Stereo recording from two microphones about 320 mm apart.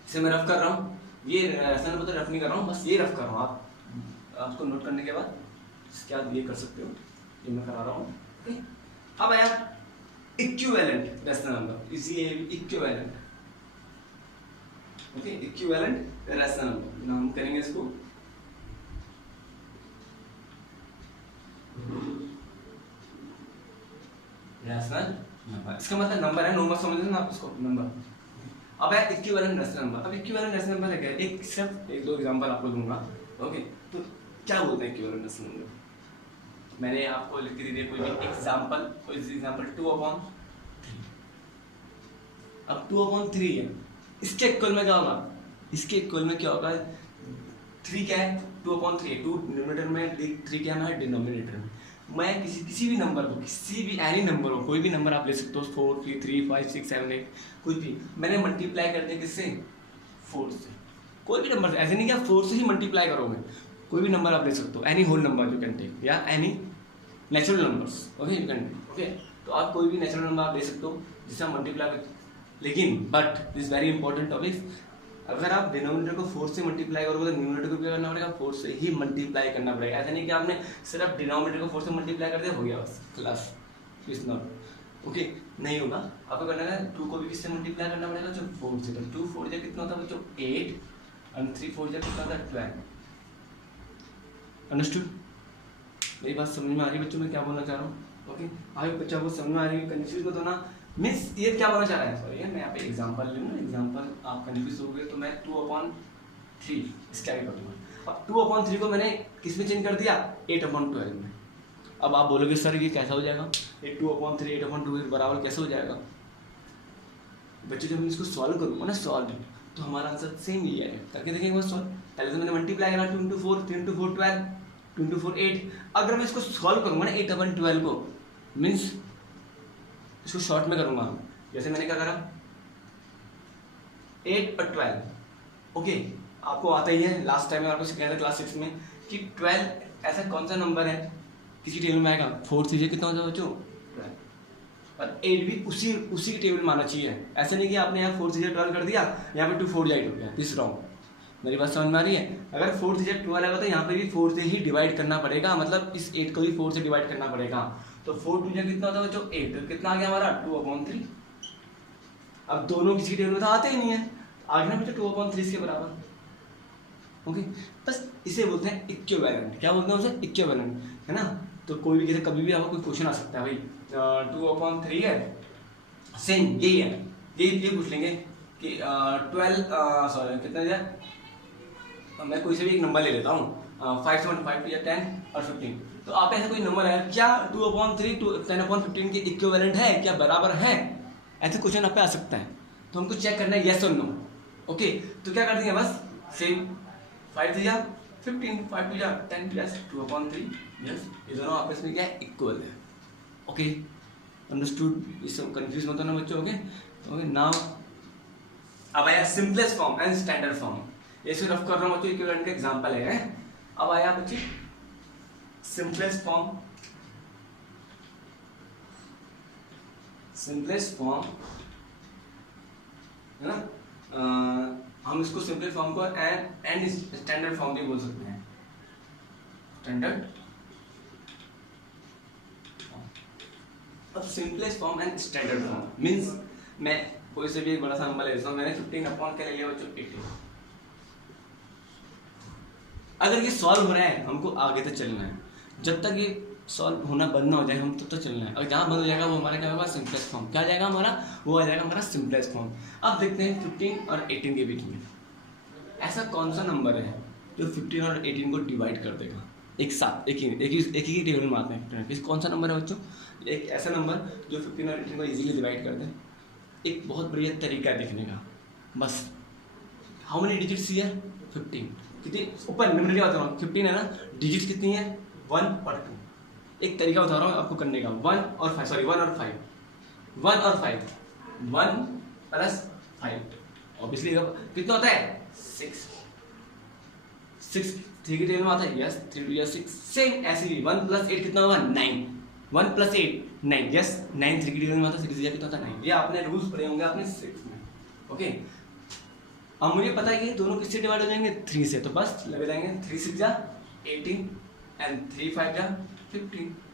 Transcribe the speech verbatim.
इसे मैं रफ कर रहा हूँ, ये ऐसा नहीं रफ नहीं कर रहा हूँ, बस ये रफ कर रहा हूँ। आप आपको नोट करने के बाद इसके बाद ये कर सकते हो, ये मैं करा रहा हूँ। ओके, अब आया इक्विवेलेंट रैशनल नंबर, इसलिए equivalent. Okay, equivalent rational number नाम करेंगे इसको। रैशनल नंबर, इसका मतलब नंबर है, नंबर समझ लेना आप इसको, नंबर। अब है इक्विवेलेंट रैशनल नंबर। अब इक्विवेलेंट रैशनल नंबर है क्या, एक सिर्फ एक दो एग्जांपल आपको दूंगा। ओके, तो क्या बोलते हैं इक्विवेलेंट रैशनल नंबर? मैंने आपको लिख के दिया कोई भी एग्जांपल, कोई एग्जांपल टू अपॉन थ्री। अब टू अपॉन थ्री है, इसके इक्वल में क्या होगा, इसके इक्वल में क्या होगा, थ्री क्या है, टू अपॉन थ्री है, टू डिनोमिनेटर में, थ्री क्या है डिनोमिनेटर में। मैं किसी किसी भी नंबर को, किसी भी एनी नंबर हो, कोई भी नंबर आप ले सकते हो, four three three five six seven eight, कुछ भी, मैंने मल्टीप्लाई कर दिया किससे, फोर से। कोई भी नंबर, ऐसे नहीं कि आप फोर से ही मल्टीप्लाई करोगे, कोई भी नंबर आप ले सकते हो, any whole number you can take, या any natural numbers. Okay, you can take. Okay, तो आप कोई भी नेचुरल नंबर आप ले सकते हो जिससे आप मल्टीप्लाई, लेकिन but this very important topic, अगर आप डिनोमिनेटर को फोर से मल्टीप्लाई करोगे तो न्यूमरेटर को क्या करना पड़ेगा, फोर से ही मल्टीप्लाई करना पड़ेगा। ऐसा नहीं कि आपने सिर्फ डिनोमिनेटर को फोर से मल्टीप्लाई कर दिया हो गया बस क्लास, इज नॉट। ओके, नहीं होगा, आपको करना है टू को भी किससे मल्टीप्लाई करना पड़ेगा, जो फोर से। तो टू फोर जा कितना होता है बच्चों, एट, और थ्री फोर जा कितना होता है, ट्वेल्व। अंडरस्टूड? मेरी बात समझ में आ रही है बच्चों, मैं क्या बोलना चाह रहा हूँ? ओके, आगे बच्चा को समझ में आ रही है, कंफ्यूज मत होना। मीन्स ये क्या बोलना चाह रहा है, सॉरी मैं यहाँ पे एग्जांपल लूँ, एग्जांपल आप कंफ्यूज हो गए तो मैं टू अपॉन थ्री इसके आगे कर दूँगा। अब टू अपॉन थ्री को मैंने किस में चेंज कर दिया, एट अपॉन ट्वेल्व में। अब आप बोलोगे सर ये कैसा हो जाएगा, ये two upon three eight upon two बराबर कैसे हो जाएगा? बच्चे जब मैं इसको सॉल्व करूँगा ना, सॉल्व, तो हमारा आंसर सेम ही आएगा। करके देखेंगे बस सॉल्व। पहले तो मैंने मल्टीप्लाई करा, two into four, three into four twelve, two into four eight. अगर मैं इसको सॉल्व करूँगा ना एट अपॉन ट्वेल्व को, मीन्स इसको शॉर्ट में करूंगा, जैसे मैंने क्या करा, एट और ट्वेल्व। ओके, आपको आता ही है, लास्ट टाइम में आपको सिखाया था क्लास सिक्स में कि ट्वेल्व ऐसा कौन सा नंबर है किसी टेबल में आएगा, फोर से कितना होता है बच्चों, ट्वेल्व। और एट भी उसी उसी के टेबल में आना चाहिए। ऐसा नहीं कि आपने यहाँ फोर से ट्वेल्व कर दिया, यहाँ पे टू फोर जाइट हो गया, दिस रॉन्ग। मेरी बात समझ में आ रही है? अगर फोर से ट्वेल्व आएगा तो यहाँ पे भी फोर से ही डिवाइड करना पड़ेगा, मतलब इस एट को भी फोर से डिवाइड करना पड़ेगा। तो फोर टू जा कितना होता है बच्चों, एट, तो कितना आ गया हमारा, टू अपॉन थ्री। अब दोनों किसी टेबल में तो आते ही नहीं है, आगे ना बच्चे टू अपॉन थ्री के बराबर। ओके, बस इसे बोलते हैं इक्विवेलेंट। क्या बोलते हैं उसे? इक्विवेलेंट, है ना। तो कोई भी, जैसे कभी भी आपको कोई क्वेश्चन आ सकता है, भाई टू अपॉन थ्री है, सेम यही है, ये ये पूछ लेंगे कि ट्वेल्व सॉरी कितना दिया, मैं कोई से भी एक नंबर ले लेता हूँ, फाइव सेवन फाइव या टेन और फिफ्टीन। तो आप ऐसा कोई नंबर है, क्या two upon three to ten upon fifteen के इक्विवेलेंट है, क्या बराबर है? ऐसे क्वेश्चन आप पे आ सकता है, तो हमको चेक करना है येस और नो। ओके, तो क्या कर देंगे, बस सेम फाइव थ्री या फिफ्टीन, फाइव टू या ten plus two upon three, yes, ये दोनों आपस में क्या है, इक्वल है। Okay, understood? इस कंफ्यूज मत होना बच्चों। ओके ओके, नाउ अब आया simplest form and standard form. ये सिर्फ रफ कर रहा हूँ बच्चों, इक्विवेलेंट का एग्जांपल है। अब आया बच्चे सिंपलेस्ट फॉर्म, सिंपलेस्ट फॉर्म है ना, आ, हम इसको सिंपल फॉर्म को एंड एंड स्टैंडर्ड फॉर्म भी बोल सकते हैं, स्टैंडर्ड फॉर्म। अब simplest form and standard form means मैं कोई से भी एक बड़ा सा नंबर ले लेता हूं, मैंने फिफ्टीन अपॉन क्या ले लिया बच्चों, एटीन। अगर ये सॉल्व हो रहा है, हमको आगे तक चलना है, जब तक ये सॉल्व होना बंद ना हो जाए हम तब तक चलना है। और जहाँ बंद हो जाएगा वो हमारा क्या होगा, सिंपलेस्ट फॉर्म। क्या आ जाएगा हमारा, वो आ जाएगा हमारा सिंपलेस्ट फॉर्म। अब देखते हैं फिफ्टीन और एटीन के बीच में ऐसा कौन सा नंबर है जो फिफ्टीन और एटीन को डिवाइड कर देगा एक साथ, एक ही एक ही एक ही टेबल में आते हैं। कौन सा नंबर है बच्चों? एक ऐसा नंबर जो फिफ्टीन और एटीन को इजीली डिवाइड कर दे। एक बहुत बढ़िया तरीका है देखने का, बस how many digits here, fifteen. कितनी ऊपर नंबर क्या बताऊँ, फिफ्टीन है ना, डिजिट्स कितनी है, वन और टू। एक तरीका बता रहा हूँ आपको करने का, वन और फाइव, सॉरी वन और फाइव, वन और five, one plus five obviously कितना होता है, सिक्स। सिक्स थ्री की टेबल में आता है, यस, थ्री टू या सिक्स। सेम ऐसे ही वन प्लस एट कितना होगा, nine. One plus eight nine, yes, nine three की टेबल में आता है, सिक्स कितना होता है, नाइन। ये आपने रूल्स पढ़े होंगे आपने सिक्स में। ओके, अब मुझे पता है कि दोनों किससे डिवाइड हो जाएंगे, थ्री से, तो बस लगे जाएंगे थ्री सिक्स जा एटीन एंड थ्री फाइव जा फिफ्टीन।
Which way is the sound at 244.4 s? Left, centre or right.
Centre.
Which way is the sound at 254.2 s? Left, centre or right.
Left.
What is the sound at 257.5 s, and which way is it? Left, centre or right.
Speech, left.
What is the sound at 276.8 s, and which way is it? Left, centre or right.
A man's voice, centre.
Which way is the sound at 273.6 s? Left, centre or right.
Centre.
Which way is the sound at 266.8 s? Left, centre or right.
Centre.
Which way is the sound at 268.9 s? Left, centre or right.
Left.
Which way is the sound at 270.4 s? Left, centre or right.
Centre.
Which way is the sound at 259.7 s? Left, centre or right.
Centre.